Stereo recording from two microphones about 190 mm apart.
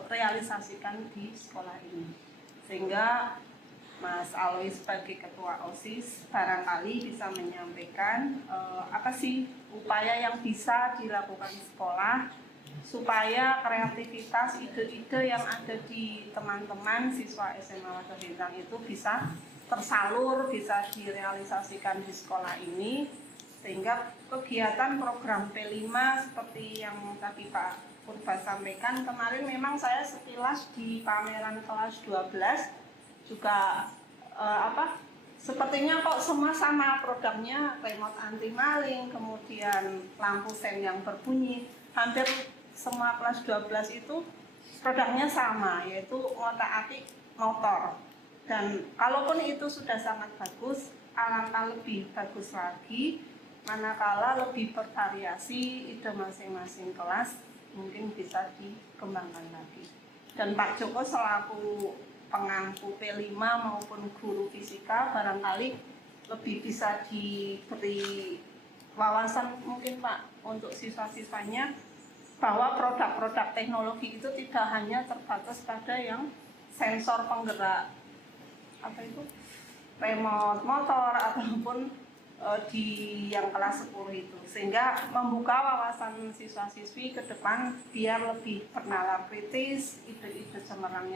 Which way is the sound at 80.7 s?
10° left (ahead or behind).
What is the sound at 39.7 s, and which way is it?
A woman's voice, 10° left (ahead or behind).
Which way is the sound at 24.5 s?
10° left (ahead or behind).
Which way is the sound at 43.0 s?
15° left (ahead or behind).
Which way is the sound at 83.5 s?
10° left (ahead or behind).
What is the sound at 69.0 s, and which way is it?
A woman's voice, 15° left (ahead or behind).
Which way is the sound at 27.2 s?
10° left (ahead or behind).